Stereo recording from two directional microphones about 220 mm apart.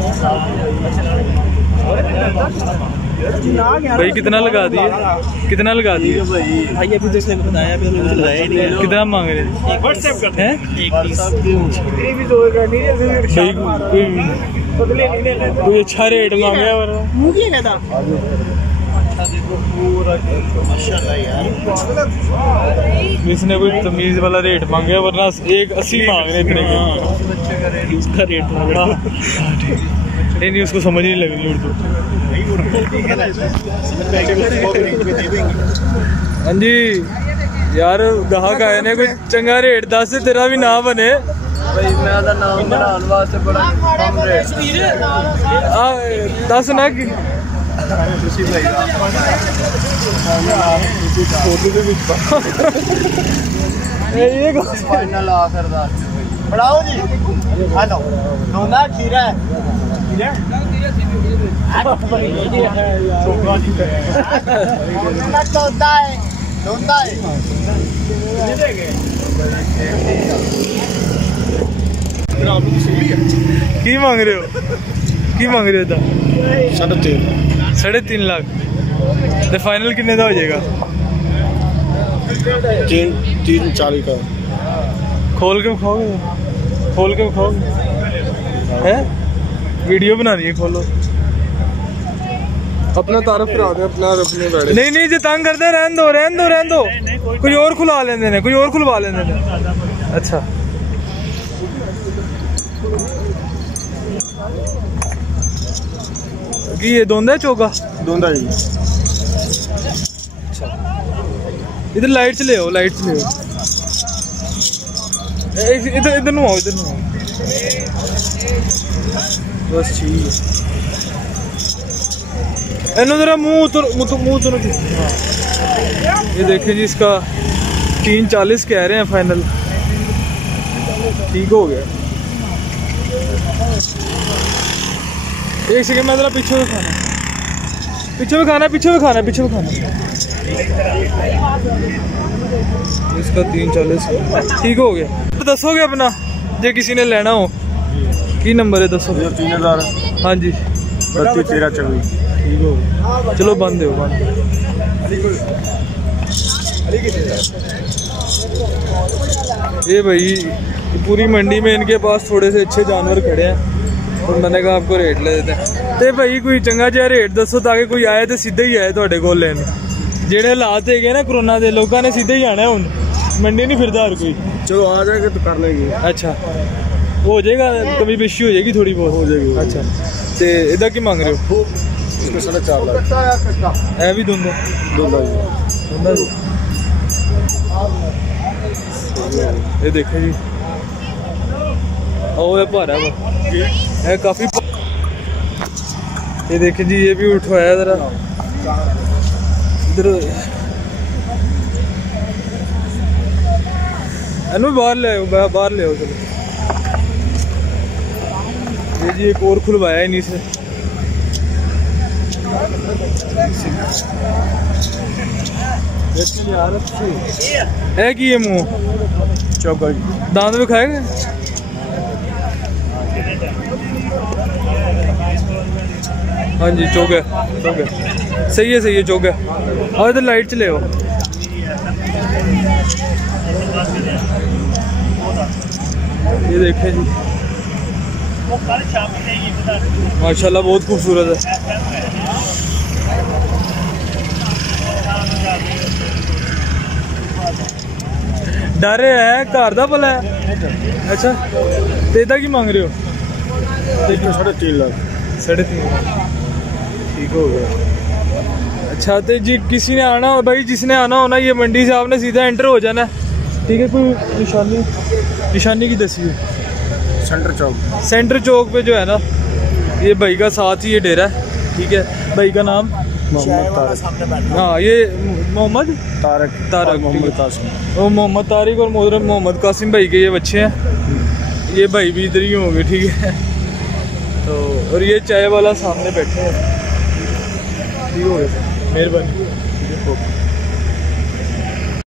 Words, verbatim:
भाई कितना लगा दिए? कितना लगा दिए भाई? अभी तो इसने बताया, अभी हमने लगाया नहीं। कितना मांग रहे हैं? व्हाट्सएप करते हैं कोई अच्छा रेट मांगा मुझे कहता। इसने कोई तमीज वाला रेट मांगा, वरना एक अस्सी मांग रहे इतने के। उसका रेट नहीं, उसको समझ नहीं लग रही उर्दू। हाँ जी यार, ग्राहक आए ने, कोई चंगा रेट दस, तेरा भी ना बने भाई। मैं दा नाम बनाने वास्ते बड़ा कम रेट दस ना कि फाइनल आखिर दा बढ़ाओ जी। हेलो दोना खीरा है, की मांग रहे हो? की मांग रहे हो? साढ़े तीन साढ़े तीन लाख तो फाइनल कितने का हो जाएगा? तीन तीन चालीस का। खोल के खाओगे? खोल के खाओगे? हैं वीडियो बनानी है, खोलो। अपना तारफ करा दे अपना। अपने बैठे नहीं नहीं जो तंग करते रहन दो रहन दो रहन दो कोई और खुला लेने ने, कोई और खुलवा लेने ने। अच्छा कि ये दोंदा है चौका? दोंदा जी। अच्छा इधर लाइट से ले आओ, लाइट से ले आओ। इधर इधर नु आओ, इधर नु आओ बस ठीक है। एनो जरा मुंह तो मुंह मुंह तो ये देखें जी, इसका तीन चालीस कह रहे हैं फाइनल। ठीक हो गया। एक सेकंड में जरा पीछे भी खाना, पीछे भी खाना, पीछे भी खाना, पीछे भी खाना। इसका तीन चालीस ठीक हो गया। तो दसोगे अपना जो किसी ने लेना हो? की नंबर है दसो? तीन हजार हाँ जी बत्तीस तेरह चौबीस। ठीक हो गया, चलो बंद हो बंद। ये भाई पूरी मंडी में इनके पास थोड़े से अच्छे जानवर खड़े हैं, और मैंने कहा आपको रेट ले देते हैं। तो भाई कोई चंगा जिहा रेट दसो ताकि कोई आए तो सीधे ही आए थोड़े को लेने। जेड़े हालात है ना कोरोना के, लोगों ने सीधे ही आना है, हूँ मंडी नहीं फिरता हर कोई। चलो आ जाएगा तो कर लेंगे। अच्छा हो जाएगा, कमी पेशी हो जाएगी, थोड़ी बहुत हो जाएगी। अच्छा तो इधर की मांग रहे हो? साढ़े चार लाख है भी दूंगा। दूंगा जी। ये देखे जी, ओ ये भारा है काफी। ये देखे जी, ये भी उठवाया जरा इधर। एनू बाहर ले आओ, बाहर ले आओ चलो। ये जी एक और खुलवाया इन्हीं से। है कि ये मुँह चौका दांत भी खाएगा? हाँ जी चौका चौका सही है, सही है चौका। और इधर लाइट चले हो। ये देखे जी माशाल्लाह बहुत खूबसूरत है। डर है घर का भला है। अच्छा तेदा की मांग रहे हो? साढ़े तीन लाख। साढ़े तीन लाख ठीक हो गया। अच्छा तो जी किसी ने आना हो भाई, जिसने आना हो ना, ये मंडी से आपने सीधा एंटर हो जाना ठीक है। कोई निशानी निशानी की दसिए? सेंटर चौक। सेंटर चौक पे जो है ना, ये भाई का साथ ही ये डेरा है ठीक है। भाई का नाम मोहम्मद। हाँ ये मोहम्मद तारक तारक मोहम्मद कासिम, वो मोहम्मद तारिक और मोहम्मद कासिम भाई के ये बच्चे हैं। ये भाई भी इधर ही होंगे ठीक है। तो और ये चाय वाला सामने बैठे हैं ठीक हो गया। मेहरबानी।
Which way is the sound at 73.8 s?
15° left (ahead or behind).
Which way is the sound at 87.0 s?
15° left (ahead or behind).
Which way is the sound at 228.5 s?
Centre (ahead or behind).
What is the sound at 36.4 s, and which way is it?
Speech, 5° left (ahead or behind).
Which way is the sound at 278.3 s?
25° left (ahead or behind).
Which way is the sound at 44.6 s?
45° right (ahead or behind).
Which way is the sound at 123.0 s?
5° right (ahead or behind).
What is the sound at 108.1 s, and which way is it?
Speech, 10° right (ahead or behind).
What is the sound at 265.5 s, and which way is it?
Speech, 15° left (ahead or behind).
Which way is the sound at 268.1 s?
10° left (ahead or behind).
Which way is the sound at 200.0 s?
5° right (ahead or behind).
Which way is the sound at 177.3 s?
30° left (ahead or behind).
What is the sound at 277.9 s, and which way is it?
Speech, 10° left (ahead or behind).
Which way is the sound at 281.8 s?
Centre (ahead or behind).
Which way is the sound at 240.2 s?
Centre (ahead or behind).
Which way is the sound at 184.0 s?
15° left (ahead or behind).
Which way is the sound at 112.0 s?
Centre (ahead or behind).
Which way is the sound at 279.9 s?
5° left (ahead or behind).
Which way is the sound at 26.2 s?
35° left (ahead or behind).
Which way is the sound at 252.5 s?
20° left (ahead or behind).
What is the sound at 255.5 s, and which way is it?
Speech, 10° left (ahead or behind).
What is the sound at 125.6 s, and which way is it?
Vehicle, 40° left (ahead or behind).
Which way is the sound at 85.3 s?
10° left (ahead or behind).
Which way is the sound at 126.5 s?
5° right (ahead or behind).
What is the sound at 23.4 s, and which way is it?
Speech, 30° left (ahead or behind).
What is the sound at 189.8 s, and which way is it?
Speech, 15° left (ahead or behind).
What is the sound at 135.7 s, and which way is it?
Speech, 15° right (ahead or behind).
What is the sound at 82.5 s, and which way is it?
Speech, 40° left (ahead or behind).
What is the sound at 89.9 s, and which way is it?
Speech, 15° left (ahead or behind).